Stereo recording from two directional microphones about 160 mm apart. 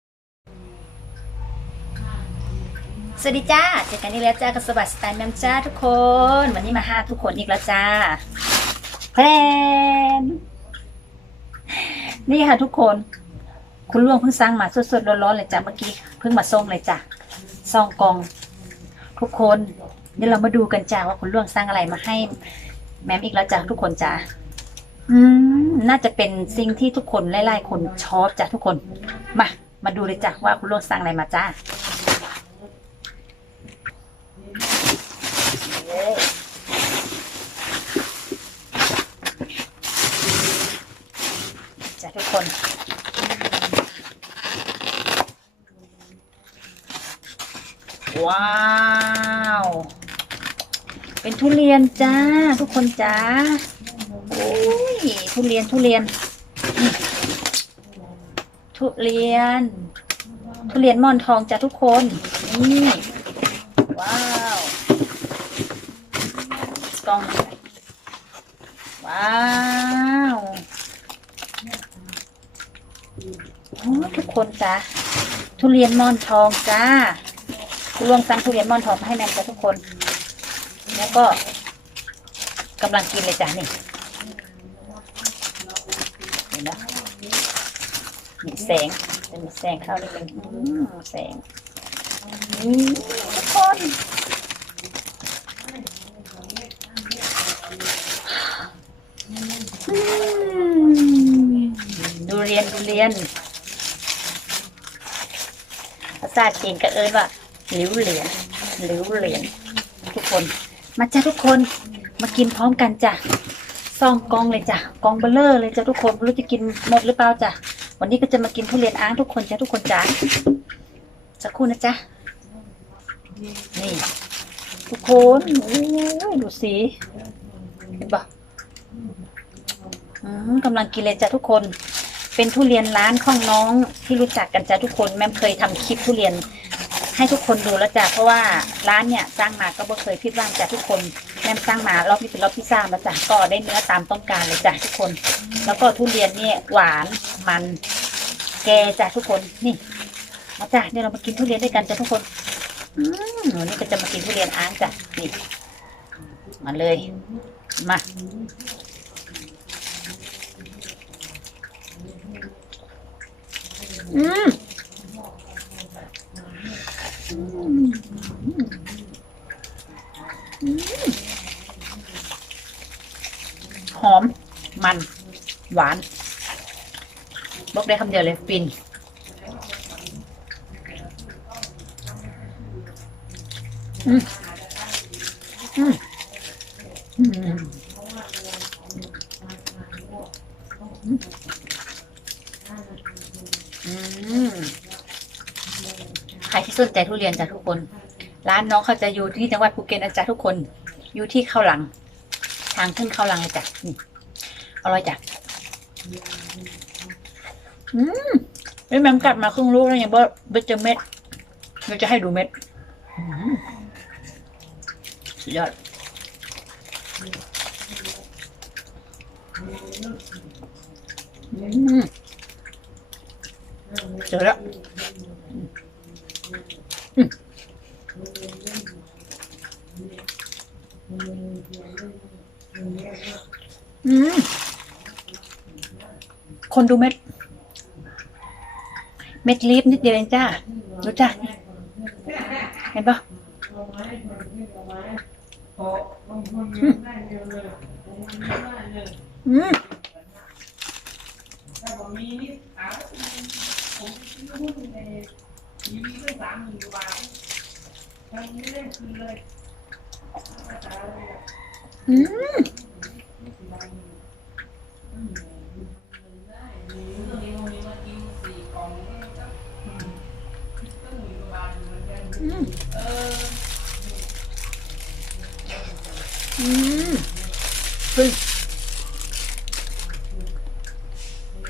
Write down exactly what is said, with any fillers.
สวัสดีจ้าเจอกันอีกแล้วจ้ากับสวัสดิ์สไตล์แมมจ้าทุกคนวันนี้มาหาทุกคนอีกแล้วจ้าแพนนี่ค่ะทุกคนคุณลุงเพิ่งสร้างมาสดๆร้อนๆเลยจ้าเมื่อกี้เพิ่งมาส่งเลยจ้าซองกองทุกคนเดี๋ยวเรามาดูกันจ้าว่าคุณลุงสร้างอะไรมาให้แมมอีกแล้วจ้าทุกคนจ้าอืมน่าจะเป็นสิ่งที่ทุกคนไล่ๆคนชอบจ้าทุกคนมามาดูเลยจ้าว่าคุณลุงสร้างอะไรมาจ้าจ้ะทุกคนว้าวเป็นทุเรียนจ้าทุกคนจ้าโอ้ยทุเรียนทุเรียนทุเรียนทุเรียนหมอนทองจ้าทุกคนนี่ว้าวกล่องว้าวโอ้ทุกคนจ้าทุเรียนหมอนทองจ้าคุณลุงสั่งทุเรียนหมอนทองมาให้แม่จ้าทุกคนแล้วก็กำลังกินเลยจ้านี่เห็นไหมมีแสงเป็นแสงเข้านิดนึงแสงนี่ทุกคนดูเรียนดูเรียนภาษาจีนก็เอ่ยว่าหลิวเหรียญหลิวเหรียญทุกคนมาจ้ะทุกคนมากินพร้อมกันจ้ะซองกองเลยจ้ะกองเบลเลอร์เลยจ้ะทุกคนไม่รู้จะกินหมดหรือเปล่าจ้ะวันนี้ก็จะมากินทุเรียนอ้างทุกคนจ้ะทุกคนจ้ะสักครู่นะจ๊ะนี่ทุกคนดูสิเห็นปะกำลังกินเลยจ้ะทุกคนเป็นทุเรียนร้านของน้องที่รู้จักกันจ้ะทุกคนแม่เคยทำคลิปทุเรียนให้ทุกคนดูแล้วจ้ะเพราะว่าร้านเนี่ยสร้างมาก็บ่เคยผิดหวังจ้ะทุกคนแม่สร้างมารอบนี้เป็นรอบที่สามแล้วจ้ะก็ได้เนื้อตามต้องการเลยจ้ะทุกคนแล้วก็ทุเรียนเนี่ยหวานมันแก่จ้ะทุกคนนี่มาจ้ะเดี๋ยวเรามากินทุเรียนด้วยกันจ้ะทุกคนอืมวันนี้ก็จะมากินทุเรียนอ้างจ้ะนี่มาเลยมาอืมหอมมันหวานบอกได้คำเดียวเลยฟินอืมอืมอืมอืมใครที่สนใจทุเรียนจ้ะทุกคนร้านน้องเขาจะอยู่ที่จังหวัดภูเก็ตนะจ๊ะทุกคนอยู่ที่ข้าวหลังทางขึ้นข้าวหลังเลยจ้ะนี่อร่อยจ้ะอืมไอ้แมมกัดมาครึ่งลูกแล้วยังบ่เบ็ดเจอเม็ดเราจะให้ดูเม็ดสุดยอดเจอแล้วอืมคนดูเม็ดเม็ดลีฟนิดเดียวเองจ้าดูจ้าเห็นปะอืมอืมอืม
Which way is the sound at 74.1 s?
Centre (ahead or behind).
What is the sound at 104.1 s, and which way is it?
Wood, centre (ahead or behind).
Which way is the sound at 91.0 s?
Centre (ahead or behind).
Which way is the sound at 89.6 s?
Centre (ahead or behind).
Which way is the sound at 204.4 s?
Centre (ahead or behind).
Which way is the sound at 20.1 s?
5° right (ahead or behind).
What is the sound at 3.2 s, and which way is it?
A woman's voice, centre (ahead or behind).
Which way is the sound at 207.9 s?
10° right (ahead or behind).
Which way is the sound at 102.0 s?
Centre (ahead or behind).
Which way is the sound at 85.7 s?
5° right (ahead or behind).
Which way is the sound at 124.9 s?
5° right (ahead or behind).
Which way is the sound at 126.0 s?
10° right (ahead or behind).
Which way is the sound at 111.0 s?
5° right (ahead or behind).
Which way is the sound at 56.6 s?
Centre (ahead or behind).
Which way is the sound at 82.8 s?
Centre (ahead or behind).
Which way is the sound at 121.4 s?
Centre (ahead or behind).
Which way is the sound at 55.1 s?
Centre (ahead or behind).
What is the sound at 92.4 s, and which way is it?
Speech, 20° right (ahead or behind).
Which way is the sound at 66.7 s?
10° right (ahead or behind).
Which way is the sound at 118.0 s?
Centre (ahead or behind).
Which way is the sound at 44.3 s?
10° right (ahead or behind).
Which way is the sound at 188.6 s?
5° right (ahead or behind).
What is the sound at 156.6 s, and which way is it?
Speech, centre (ahead or behind).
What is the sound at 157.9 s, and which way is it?
Speech, 10° right (ahead or behind).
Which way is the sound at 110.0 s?
5° right (ahead or behind).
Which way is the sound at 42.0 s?
10° right (ahead or behind).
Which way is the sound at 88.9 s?
20° right (ahead or behind).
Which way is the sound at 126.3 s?
5° left (ahead or behind).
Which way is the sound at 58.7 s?
Centre (ahead or behind).